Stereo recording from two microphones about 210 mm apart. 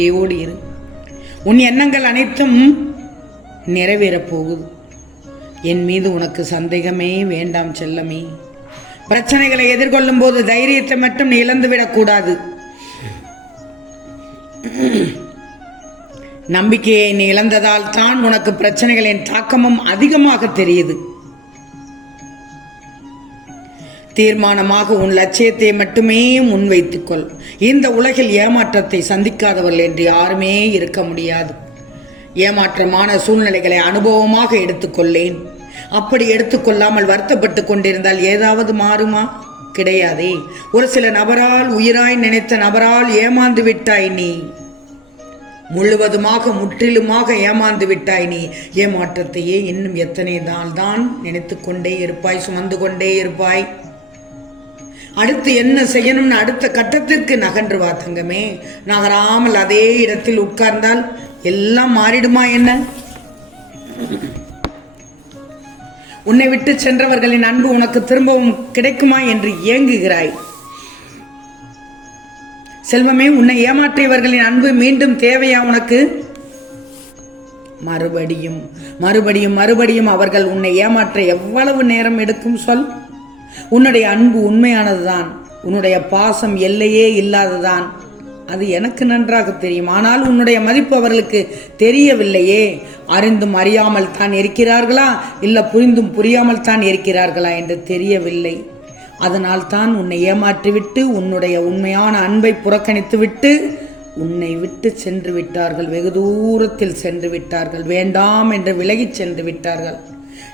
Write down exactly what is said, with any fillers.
ஓடி இரு. உன் எண்ணங்கள் அனைத்தும் நிறைவேறப் போகுது. என் மீது உனக்கு சந்தேகமே வேண்டாம் செல்லமே. பிரச்சனைகளை எதிர்கொள்ளும் போது தைரியத்தை மட்டும் நீ இழந்துவிடக்கூடாது. நம்பிக்கையை நீ இழந்ததால் தான் உனக்கு பிரச்சனைகளின் தாக்கமும் அதிகமாக தெரியுது. தீர்மானமாக உன் லட்சியத்தை மட்டுமே முன்வைத்துக்கொள். இந்த உலகில் ஏமாற்றத்தை சந்திக்காதவர்கள் என்று யாருமே இருக்க முடியாது. ஏமாற்றமான சூழ்நிலைகளை அனுபவமாக எடுத்துக்கொள்ளேன். அப்படி எடுத்துக்கொள்ளாமல் வருத்தப்பட்டு கொண்டிருந்தால் ஏதாவது மாறுமா? கிடையாதே. ஒரு சில நபரால், உயிராய் நினைத்த நபரால் ஏமாந்து விட்டாய் நீ. முழுவதுமாக முற்றிலுமாக ஏமாந்து விட்டாய் நீ. ஏமாற்றத்தையே இன்னும் எத்தனை நாள் தான் நினைத்து கொண்டே இருப்பாய், சுமந்து கொண்டே இருப்பாய்? அடுத்து என்ன செய்யணும்னு அடுத்த கட்டத்திற்கு நகன்று வா தங்கமே. நகராமல் அதே இடத்தில் உட்கார்ந்தால் எல்லாம் மாறிடுமா என்ன? உன்னை விட்டு சென்றவர்களின் அன்பு உனக்கு திரும்பவும் கிடைக்குமா என்று ஏங்குகிறாய். செல்வமே, உன்னை ஏமாற்றியவர்களின் அன்பு மீண்டும் தேவையா உனக்கு? மறுபடியும் மறுபடியும் மறுபடியும் அவர்கள் உன்னை ஏமாற்ற எவ்வளவு நேரம் எடுக்கும் சொல்? உன்னுடைய அன்பு உண்மையானதுதான். உன்னுடைய பாசம் எல்லையே இல்லாததுதான். அது எனக்கு நன்றாக தெரியும். ஆனால் உன்னுடைய மதிப்பு அவர்களுக்கு தெரியவில்லையே. அறிந்தும் அறியாமல் தான் இருக்கிறார்களா, இல்லை புரிந்தும் புரியாமல் தான் இருக்கிறார்களா என்று தெரியவில்லை. அதனால் தான் உன்னை ஏமாற்றிவிட்டு உன்னுடைய உண்மையான அன்பை புறக்கணித்து விட்டு உன்னை விட்டு சென்று விட்டார்கள். வெகு தூரத்தில் சென்று விட்டார்கள். வேண்டாம் என்று விலகி சென்று விட்டார்கள்.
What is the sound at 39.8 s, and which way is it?
Speech, 55° right (ahead or behind).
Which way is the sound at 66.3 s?
50° right (ahead or behind).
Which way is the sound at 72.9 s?
45° right (ahead or behind).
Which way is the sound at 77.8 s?
40° right (ahead or behind).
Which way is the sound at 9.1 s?
35° right (ahead or behind).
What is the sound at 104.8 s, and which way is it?
A woman's voice, 35° right (ahead or behind).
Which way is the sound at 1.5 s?
35° right (ahead or behind).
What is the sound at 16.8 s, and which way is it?
A man's voice, 35° right (ahead or behind).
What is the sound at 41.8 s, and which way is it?
Speech, 55° right (ahead or behind).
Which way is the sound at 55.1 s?
50° right (ahead or behind).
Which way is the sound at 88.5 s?
40° right (ahead or behind).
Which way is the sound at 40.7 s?
45° right (ahead or behind).